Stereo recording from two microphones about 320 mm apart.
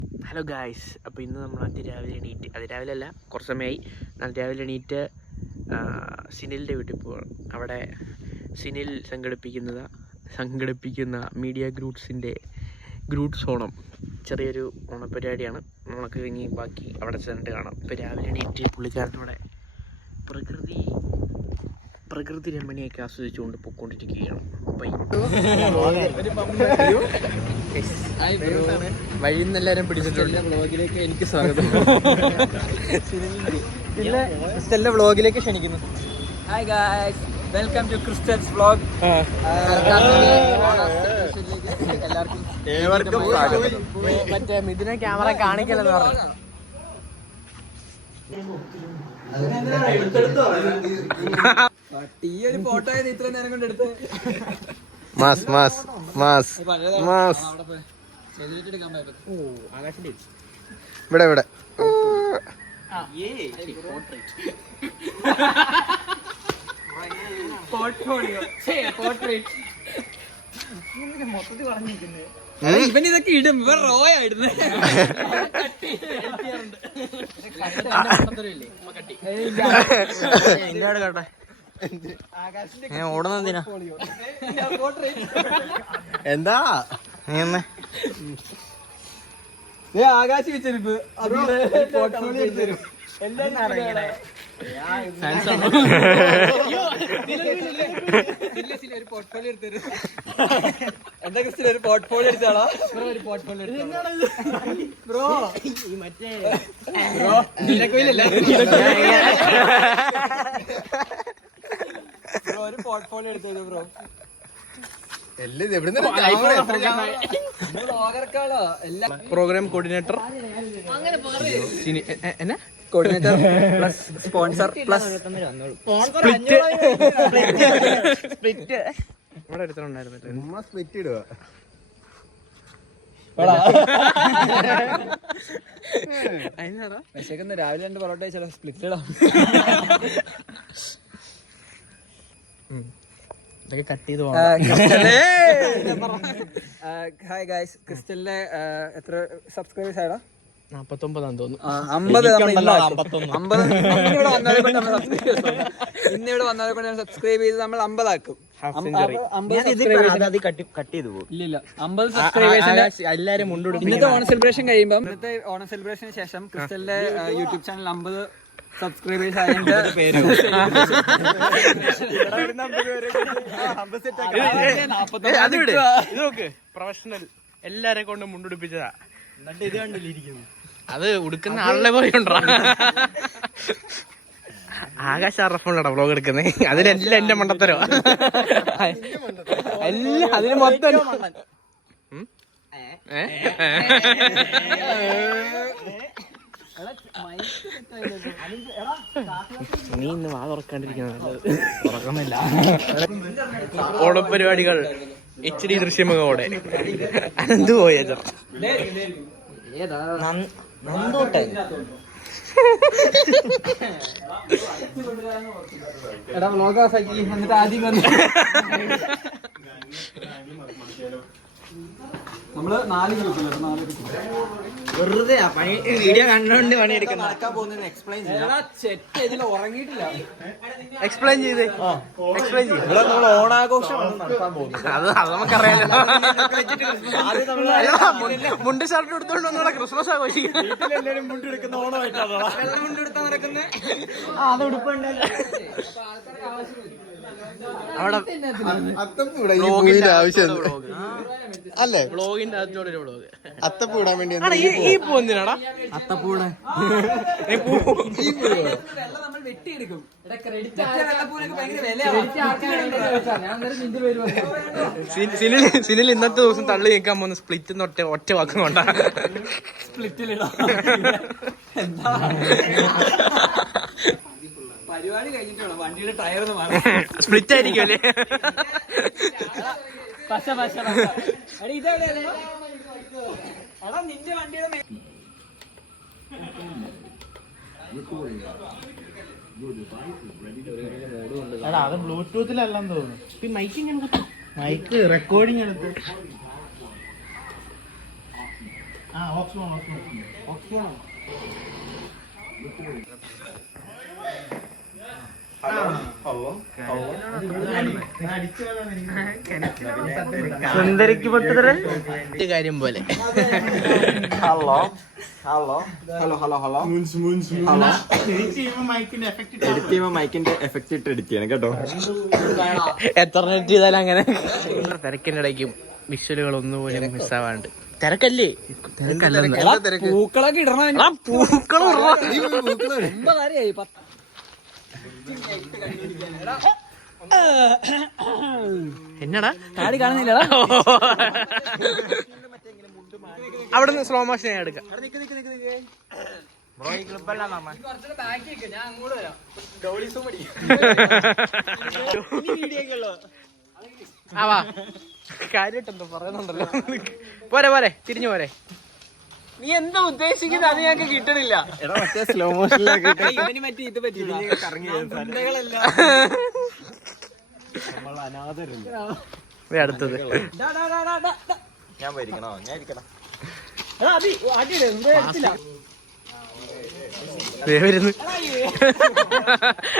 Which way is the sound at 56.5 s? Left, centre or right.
Centre.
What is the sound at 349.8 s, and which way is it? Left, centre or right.
Snicker, centre.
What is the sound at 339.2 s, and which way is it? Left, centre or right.
Snicker, centre.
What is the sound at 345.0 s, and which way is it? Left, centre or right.
A man's voice, centre.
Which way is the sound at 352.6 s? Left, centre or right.
Left.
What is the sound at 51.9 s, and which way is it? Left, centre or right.
Speech, right.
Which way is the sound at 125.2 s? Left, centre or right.
Right.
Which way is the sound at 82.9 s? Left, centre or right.
Centre.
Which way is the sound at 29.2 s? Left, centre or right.
Centre.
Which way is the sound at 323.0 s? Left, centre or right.
Centre.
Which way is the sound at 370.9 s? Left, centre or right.
Centre.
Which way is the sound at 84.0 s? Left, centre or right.
Left.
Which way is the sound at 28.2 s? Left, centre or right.
Centre.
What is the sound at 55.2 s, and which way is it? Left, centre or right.
A man's voice, centre.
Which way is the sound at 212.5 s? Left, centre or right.
Centre.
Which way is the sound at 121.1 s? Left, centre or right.
Right.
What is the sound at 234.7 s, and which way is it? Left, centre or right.
Speech, centre.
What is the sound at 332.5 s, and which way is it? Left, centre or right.
Speech, centre.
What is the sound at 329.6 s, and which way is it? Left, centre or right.
Speech, centre.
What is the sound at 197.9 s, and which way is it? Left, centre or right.
Speech, centre.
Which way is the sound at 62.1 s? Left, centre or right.
Centre.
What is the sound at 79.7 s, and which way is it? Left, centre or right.
Speech, centre.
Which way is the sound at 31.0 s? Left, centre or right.
Centre.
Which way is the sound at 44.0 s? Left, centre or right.
Centre.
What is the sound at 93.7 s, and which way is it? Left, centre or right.
Speech, centre.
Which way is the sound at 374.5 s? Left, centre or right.
Right.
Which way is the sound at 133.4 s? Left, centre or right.
Right.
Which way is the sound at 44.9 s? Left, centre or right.
Centre.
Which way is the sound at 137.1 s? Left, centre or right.
Right.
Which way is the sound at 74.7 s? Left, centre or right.
Centre.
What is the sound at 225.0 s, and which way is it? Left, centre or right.
Speech, left.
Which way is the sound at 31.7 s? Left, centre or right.
Centre.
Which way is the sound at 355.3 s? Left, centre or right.
Centre.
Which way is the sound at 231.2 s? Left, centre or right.
Centre.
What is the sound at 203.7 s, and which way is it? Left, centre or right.
Speech, left.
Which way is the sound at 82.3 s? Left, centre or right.
Left.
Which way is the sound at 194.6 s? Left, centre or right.
Centre.